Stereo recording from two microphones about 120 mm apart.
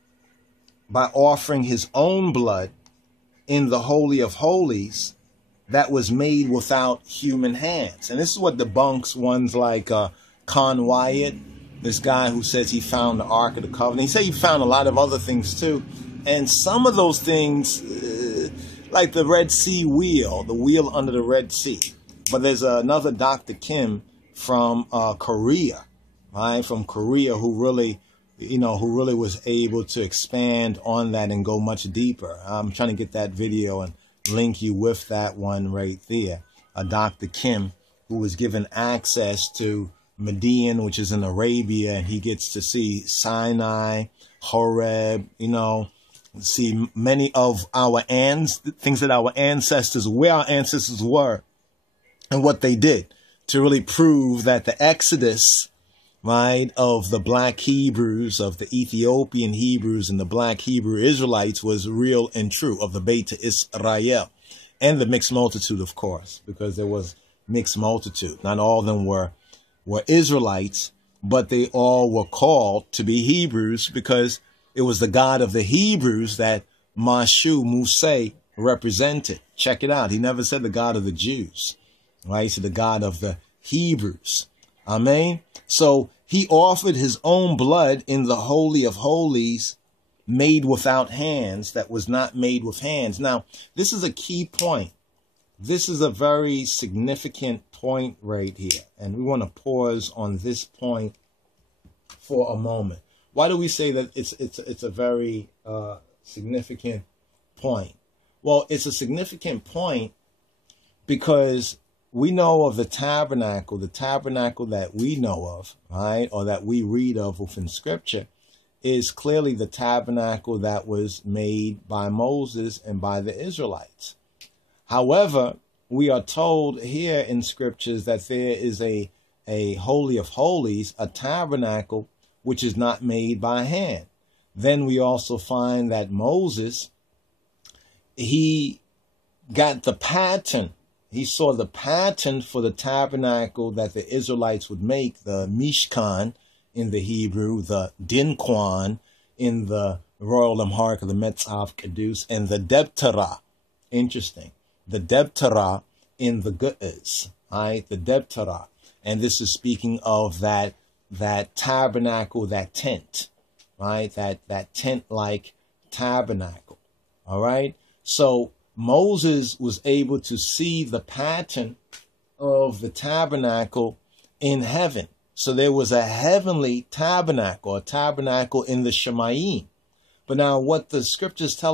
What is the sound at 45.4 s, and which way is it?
Speech, 45° left (ahead or behind).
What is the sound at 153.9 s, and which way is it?
Speech, 65° left (ahead or behind).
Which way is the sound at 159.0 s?
60° left (ahead or behind).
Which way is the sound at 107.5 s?
70° left (ahead or behind).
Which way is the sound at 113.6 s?
55° left (ahead or behind).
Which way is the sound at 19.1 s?
45° left (ahead or behind).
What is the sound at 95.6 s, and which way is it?
A man's voice, 55° left (ahead or behind).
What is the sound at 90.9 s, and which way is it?
Speech, 45° left (ahead or behind).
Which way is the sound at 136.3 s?
65° left (ahead or behind).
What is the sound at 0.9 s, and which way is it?
A man's voice, 50° left (ahead or behind).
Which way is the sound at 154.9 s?
50° left (ahead or behind).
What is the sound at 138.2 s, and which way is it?
Speech, 60° left (ahead or behind).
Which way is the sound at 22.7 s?
50° left (ahead or behind).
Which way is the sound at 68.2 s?
50° left (ahead or behind).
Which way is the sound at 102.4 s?
70° left (ahead or behind).